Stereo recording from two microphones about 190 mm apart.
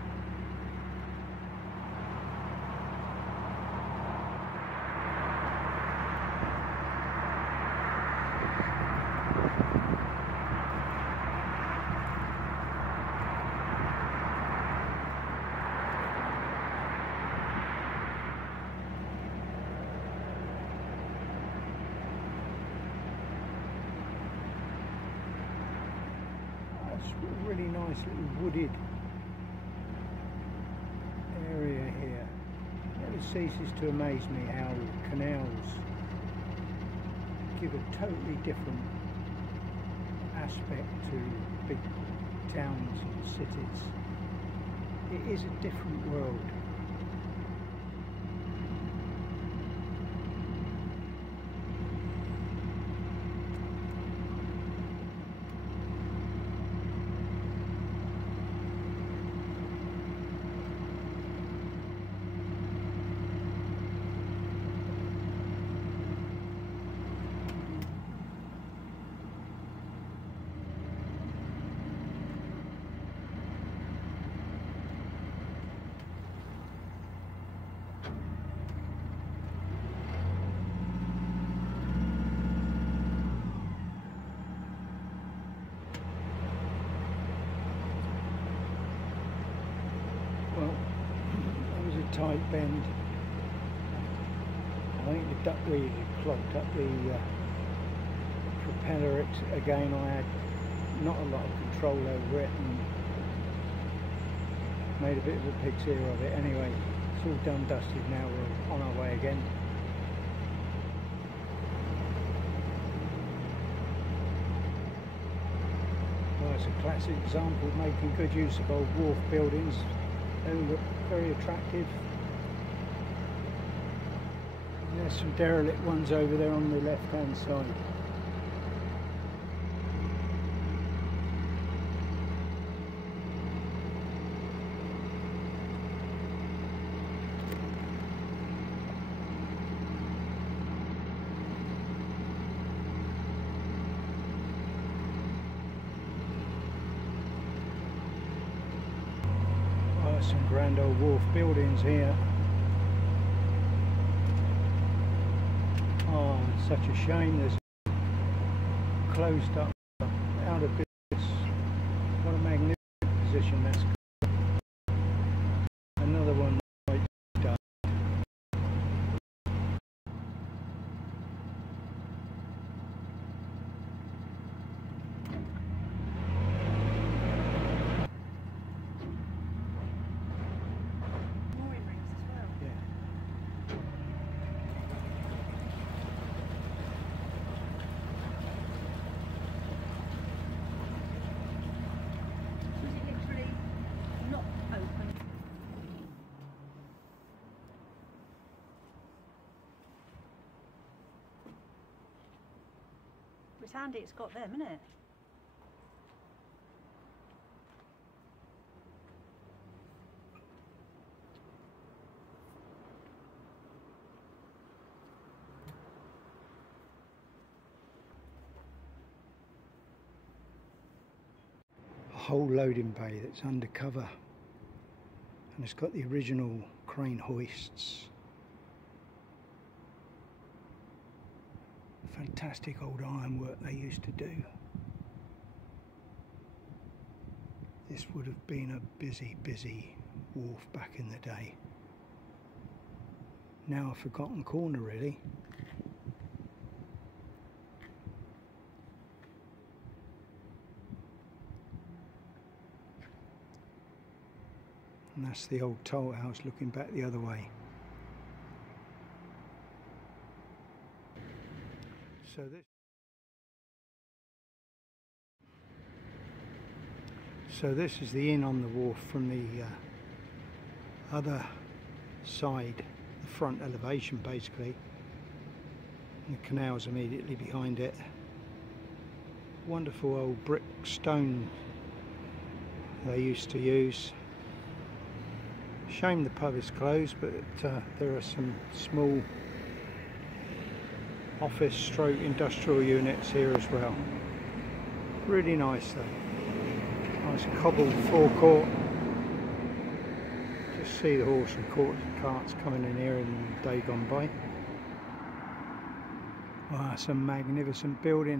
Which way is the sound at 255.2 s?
Centre (ahead or behind).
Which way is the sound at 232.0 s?
Centre (ahead or behind).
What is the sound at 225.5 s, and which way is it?
Speech, 5° left (ahead or behind).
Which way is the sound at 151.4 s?
Centre (ahead or behind).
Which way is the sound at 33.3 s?
10° left (ahead or behind).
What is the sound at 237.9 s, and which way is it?
Speech, 10° left (ahead or behind).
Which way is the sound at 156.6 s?
5° left (ahead or behind).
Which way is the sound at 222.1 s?
Centre (ahead or behind).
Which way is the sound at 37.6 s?
10° left (ahead or behind).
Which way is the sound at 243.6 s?
5° right (ahead or behind).